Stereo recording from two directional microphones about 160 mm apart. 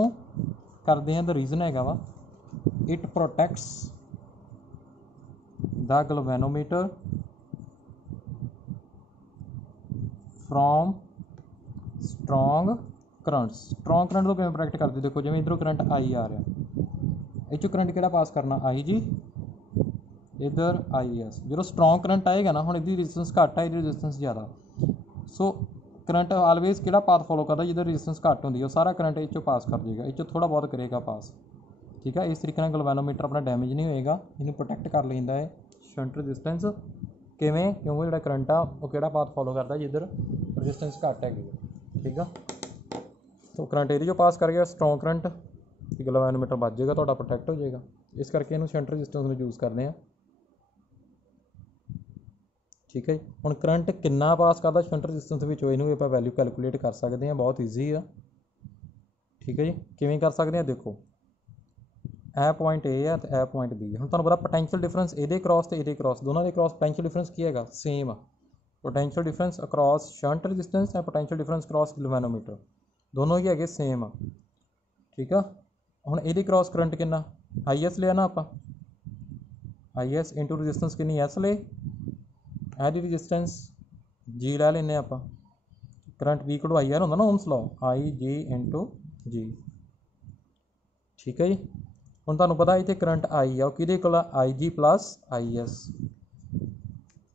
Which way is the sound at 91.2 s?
45° left (ahead or behind).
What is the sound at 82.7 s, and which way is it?
Speech, 30° left (ahead or behind).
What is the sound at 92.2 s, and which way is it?
Speech, 25° left (ahead or behind).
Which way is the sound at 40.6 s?
35° right (ahead or behind).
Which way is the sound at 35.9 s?
15° left (ahead or behind).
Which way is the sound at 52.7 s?
60° left (ahead or behind).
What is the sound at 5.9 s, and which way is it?
Speech, 25° left (ahead or behind).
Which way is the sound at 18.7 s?
30° left (ahead or behind).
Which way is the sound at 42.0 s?
15° right (ahead or behind).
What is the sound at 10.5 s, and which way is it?
Speech, 25° left (ahead or behind).